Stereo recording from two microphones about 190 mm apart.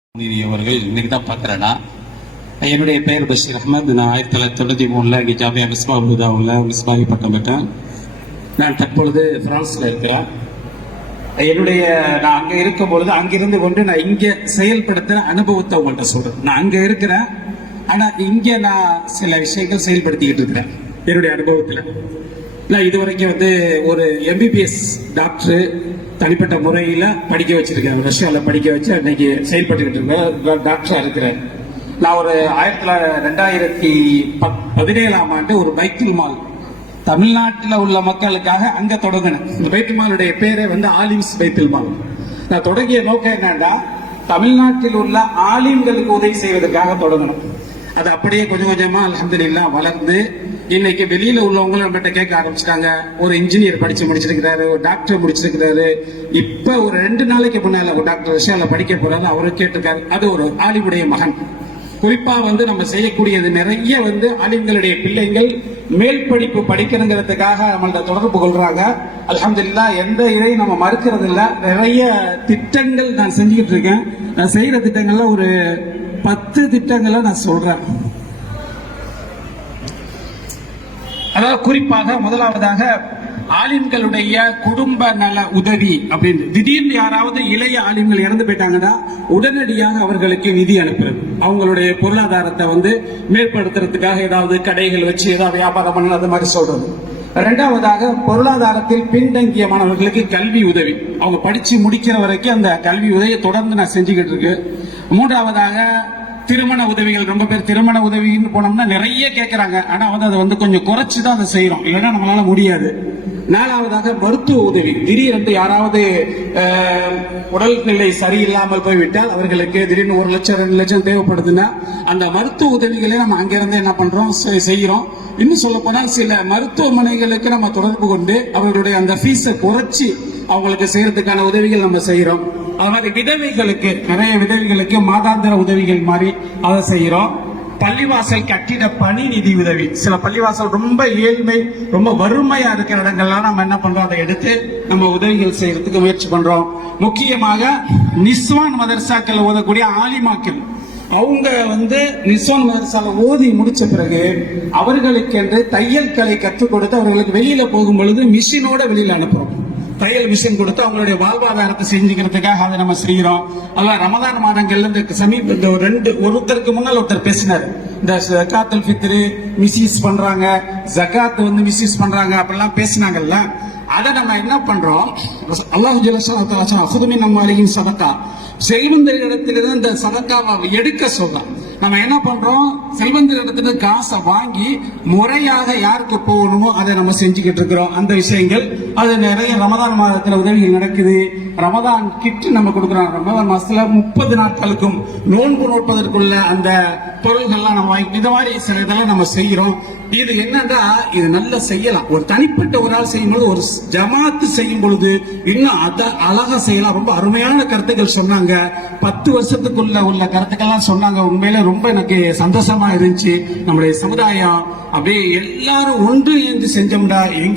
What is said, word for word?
அவர்கள் இன்னைக்கு தான் பார்க்குறேன்னா, என்னுடைய பெயர் பஷீர் அஹமத். நான் ஆயிரத்தி தொள்ளாயிரத்தி தொண்ணூற்றி மூணில் இங்கே ஜாமியா மிஸ்பா உல் மிஸ்பாகி பட்டம் பெற்றேன். நான் தற்பொழுது பிரான்ஸில் இருக்கிறேன். என்னுடைய நான் அங்கே இருக்கும் பொழுது அங்கிருந்து கொண்டு நான் இங்கே செயல்படுத்துகிற அனுபவத்தை உங்கள்கிட்ட சொல்கிறேன். நான் அங்கே இருக்கிறேன், ஆனால் இங்கே நான் சில விஷயங்கள் செயல்படுத்திக்கிட்டு இருக்கிறேன் என்னுடைய அனுபவத்தில். நான் இது வரைக்கும் வந்து ஒரு எம்பிபிஎஸ் டாக்டரு தனிப்பட்ட முறையில் படிக்க வச்சிருக்கேன். ரஷ்யாவில் படிக்க வச்சு அன்னைக்கு செயல்பட்டுக்கிட்டு இருக்கேன், டாக்டராக இருக்கிறேன். நான் ஒரு ஆயிரத்தி தொள்ளாயிரத்தி ரெண்டாயிரத்தி பதினேழாம் ஆண்டு ஒரு பைத்துல் மால் தமிழ்நாட்டில் உள்ள மக்களுக்காக அங்கே தொடங்கினேன். இந்த பைத்துல் மாலுடைய பேரே வந்து ஆலிம்ஸ் பைத்துல் மால். நான் தொடங்கிய நோக்கம் என்னன்னா, தமிழ்நாட்டில் உள்ள ஆலிம்களுக்கு உதவி செய்வதற்காக தொடங்கணும். அது அப்படியே கொஞ்சம் கொஞ்சமா அல்ஹம்துலில்லாஹ் வளர்ந்து இன்னைக்கு வெளியில உள்ளவங்களும் நம்மகிட்ட கேட்க ஆரம்பிச்சிட்டாங்க. ஒரு இன்ஜினியர் படிச்சு முடிச்சிருக்கிறாரு, ஒரு டாக்டர் முடிச்சிருக்கிறாரு. இப்ப ஒரு ரெண்டு நாளைக்கு முன்னால ஒரு டாக்டர் ரஷ்யால படிக்க போறாரு, அவரு கேட்டிருக்காரு. அது ஒரு ஆலிமுடைய மகன். குறிப்பா வந்து நம்ம செய்யக்கூடியது நிறைய வந்து ஆலிம்களுடைய பிள்ளைகள் மேல் படிப்பு படிக்கணுங்கிறதுக்காக நம்மள்ட்ட தொடர்பு கொள்றாங்க. அல்ஹம்துலில்லாஹ் எந்த இதையும் நம்ம மறுக்கிறது இல்லை. நிறைய திட்டங்கள் நான் செஞ்சுக்கிட்டு இருக்கேன். நான் செய்யற திட்டங்கள்ல ஒரு பத்து திட்டங்களை நான் சொல்றேன். அதாவது குறிப்பாக முதலாவதாக ஆலிம்களுடைய குடும்ப நல உதவி அப்படின்னு. திடீர்னு யாராவது இளைய ஆலிம்கள் இறந்து போயிட்டாங்கன்னா உடனடியாக அவர்களுக்கு நிதி அனுப்புறது. அவங்களுடைய பொருளாதாரத்தை வந்து மேம்படுத்துறதுக்காக ஏதாவது கடைகள் வச்சு ஏதாவது வியாபாரம் பண்ண அது மாதிரி சொல்றது. இரண்டாவதாக பொருளாதாரத்தில் பின்தங்கிய மாணவர்களுக்கு கல்வி உதவி. அவங்க படிச்சு முடிக்கிற வரைக்கும் அந்த கல்வி உதவியை தொடர்ந்து நான் செஞ்சுக்கிட்டு இருக்கு. மூன்றாவதாக திருமண உதவிகள். ரொம்ப பேர் திருமண உதவின்னு போனோம்னா நிறைய கேட்கறாங்க, ஆனா வந்து அதை வந்து கொஞ்சம் குறைச்சுதான் அதை செய்யறோம், இல்லைன்னா நம்மளால முடியாது. நாலாவதாக மருத்துவ உதவி. திடீரென்று யாராவது உடல்நிலை சரியில்லாமல் போய்விட்டால் அவர்களுக்கு திடீர்னு ஒரு லட்சம் ரெண்டு லட்சம் தேவைப்படுதுன்னா அந்த மருத்துவ உதவிகளை நம்ம அங்கிருந்து என்ன பண்றோம் செய்யறோம். இன்னும் சொல்ல போனால் சில மருத்துவமனைகளுக்கு நம்ம தொடர்பு கொண்டு அவர்களுடைய அந்த ஃபீஸை குறைச்சி அவங்களுக்கு செய்யறதுக்கான உதவிகள் நம்ம செய்யறோம். அது மாதிரி விதவைகளுக்கு நிறைய விதவைகளுக்கு மாதாந்திர உதவிகள் மாதிரி அதை செய்யறோம். பள்ளிவாசல் கட்டிட பணி நிதி உதவி. சில பள்ளிவாசல் ரொம்ப ஏழ்மை ரொம்ப வறுமையா இருக்கிற இடங்கள்லாம் நம்ம என்ன பண்றோம், அதை எடுத்து நம்ம உதவிகள் செய்யறதுக்கு முயற்சி பண்றோம். முக்கியமாக நிஸ்வான் மதரசாக்கள் ஓதக்கூடிய ஆலிமாக்கள், அவங்க வந்து நிஸ்வான் மதரசால ஓதி முடிச்ச பிறகு அவர்களுக்கு என்று தையல் கலை கற்றுக் கொடுத்து அவர்களுக்கு வெளியில போகும் பொழுது மிஷினோட வெளியில அனுப்புறோம். தையல் மிஷின் கொடுத்து அவங்களுடைய வாழ்வாதாரத்தை செஞ்சுக்கிறதுக்காக அதை நம்ம செய்யறோம். அல்ல ரமதான் மாதங்கள்ல இந்த சமீப இந்த ரெண்டு ஒருத்தருக்கு முன்னால் ஒருத்தர் பேசினார். இந்த ஜகாத்துல் ஃபித்ர் மிஸ்யூஸ் பண்றாங்க, ஜகாத் வந்து மிஸ்யூஸ் பண்றாங்க அப்படிலாம் பேசினாங்கல்ல. அதை நம்ம என்ன பண்றோம், அல்லாஹ் ஜல்லல்லாஹு அஃதுமின் அம்வாலிஹிம் சதகா, செல்வந்தர்களிடத்திலிருந்து இந்த சதகாவை எடுக்க சொல்றோம். நம்ம என்ன பண்றோம், செல்வந்தர்களிடத்துல காசை வாங்கி முறையாக யாருக்கு போகணுமோ அதை நம்ம செஞ்சுக்கிட்டு இருக்கிறோம். அந்த விஷயங்கள் அது நிறைய ரமதான் மாதத்துல உதவிகள் நடக்குது. ரமதான் கிட் நம்ம கொடுக்குறோம். ரமதான் மாசத்துல முப்பது நாட்களுக்கும் நோன்பு நோட்பதற்குள்ள அந்த பொருள்கள்லாம் நம்ம வாங்கி இந்த மாதிரி சில இதெல்லாம் நம்ம செய்யறோம். இது என்னன்னா, இது நல்லா செய்யலாம். ஒரு தனிப்பட்ட ஒரு ஆள் செய்யும் பொழுது, ஒரு ஜமாத்து செய்யும் பொழுது இன்னும் அத அழகா செய்யலாம். ரொம்ப அருமையான கருத்துக்கள் சொன்னாங்க. பத்து வருஷத்துக்குள்ள உள்ள கருத்துக்கள்லாம் சொன்னாங்க. உண்மையில ரொம்ப எனக்கு சந்தோஷமா இருந்துச்சு. நம்முடைய சமுதாயம் அப்படியே எல்லாரும் ஒன்று என்று செஞ்சோம்டா எங்க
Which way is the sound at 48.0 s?
55° right (ahead or behind).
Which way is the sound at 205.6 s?
50° right (ahead or behind).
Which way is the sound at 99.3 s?
35° right (ahead or behind).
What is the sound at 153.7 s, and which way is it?
A man's voice, 15° right (ahead or behind).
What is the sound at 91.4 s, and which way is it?
A man's voice, 60° right (ahead or behind).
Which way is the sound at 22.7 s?
55° right (ahead or behind).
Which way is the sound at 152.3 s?
40° right (ahead or behind).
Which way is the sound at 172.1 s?
35° right (ahead or behind).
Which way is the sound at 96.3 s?
15° right (ahead or behind).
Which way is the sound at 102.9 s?
55° right (ahead or behind).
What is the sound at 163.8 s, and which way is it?
A man's voice, 55° right (ahead or behind).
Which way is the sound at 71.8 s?
30° right (ahead or behind).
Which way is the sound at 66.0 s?
35° right (ahead or behind).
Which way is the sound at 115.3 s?
35° right (ahead or behind).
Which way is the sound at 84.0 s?
35° right (ahead or behind).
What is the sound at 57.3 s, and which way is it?
A man's voice, 55° right (ahead or behind).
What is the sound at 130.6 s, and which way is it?
A man's voice, 50° right (ahead or behind).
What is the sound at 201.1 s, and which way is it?
A man's voice, 55° right (ahead or behind).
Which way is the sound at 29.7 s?
45° right (ahead or behind).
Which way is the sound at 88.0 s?
55° right (ahead or behind).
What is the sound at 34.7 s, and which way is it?
A man's voice, 60° right (ahead or behind).